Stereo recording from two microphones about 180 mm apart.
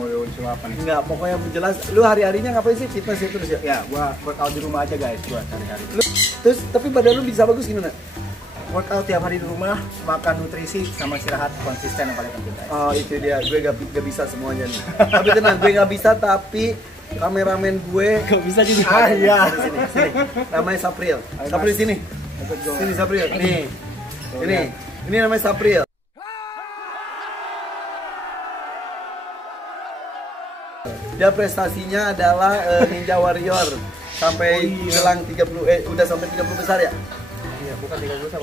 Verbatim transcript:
Enggak, pokoknya jelas. Lu hari-harinya ngapain sih? Fitness ya terus ya? Ya, gua workout di rumah aja guys, gua hari-hari. Terus, tapi badan lu bisa bagus gimana? Workout tiap hari di rumah, makan nutrisi, sama istirahat konsisten yang paling penting guys. Oh itu dia, gue gak, gak bisa semuanya nih. Tapi tenang, gue gak bisa, tapi kameramen gue gak bisa juga. Ah iya. Sini, sini. Namanya Sapril. Sapril sini. Sini Sapril. Nih. Ini. Ini namanya Sapril. Dia prestasinya adalah uh, Ninja Warrior sampai oh, iya. gelang tiga puluh eh udah sampai tiga puluh besar ya? Iya, bukan tiga puluh besar.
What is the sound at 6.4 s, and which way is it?
Speech, 5° left (ahead or behind).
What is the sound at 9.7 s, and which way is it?
Speech, 10° left (ahead or behind).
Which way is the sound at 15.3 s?
Centre (ahead or behind).